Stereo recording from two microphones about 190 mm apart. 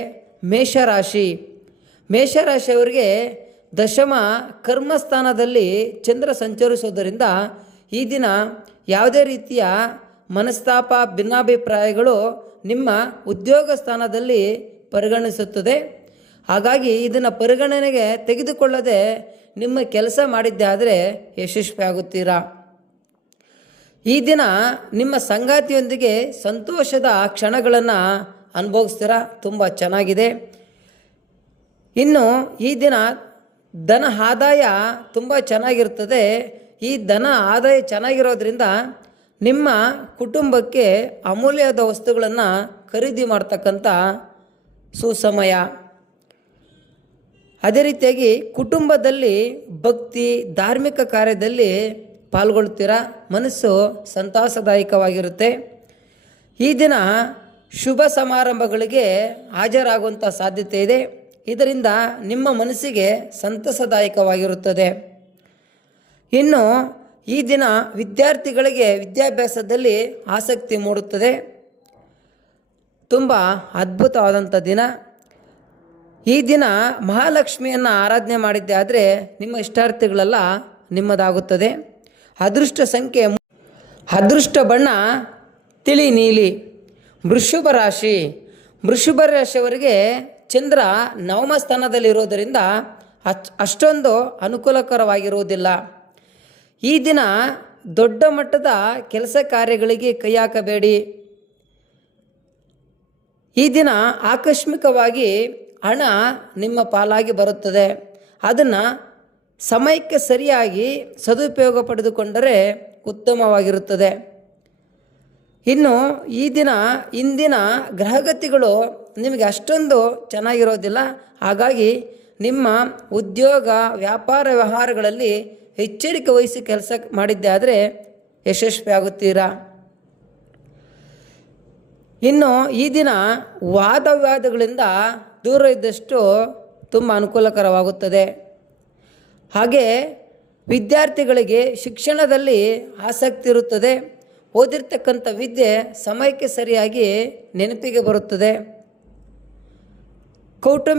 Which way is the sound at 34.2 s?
60° right (ahead or behind).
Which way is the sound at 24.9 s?
70° right (ahead or behind).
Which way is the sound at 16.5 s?
30° right (ahead or behind).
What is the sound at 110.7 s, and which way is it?
A woman's voice, 30° right (ahead or behind).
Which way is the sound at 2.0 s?
30° right (ahead or behind).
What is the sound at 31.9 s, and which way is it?
A woman's voice, 60° right (ahead or behind).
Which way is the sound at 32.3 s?
55° right (ahead or behind).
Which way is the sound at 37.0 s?
30° right (ahead or behind).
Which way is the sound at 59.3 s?
55° right (ahead or behind).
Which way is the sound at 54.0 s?
75° right (ahead or behind).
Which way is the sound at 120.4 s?
65° right (ahead or behind).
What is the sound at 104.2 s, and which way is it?
Speech, 55° right (ahead or behind).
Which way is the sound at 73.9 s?
70° right (ahead or behind).